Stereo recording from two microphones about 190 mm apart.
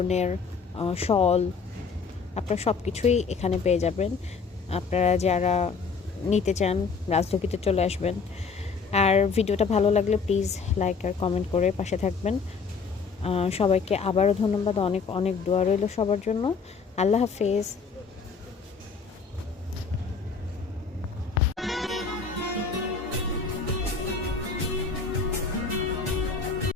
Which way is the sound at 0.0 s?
35° left (ahead or behind).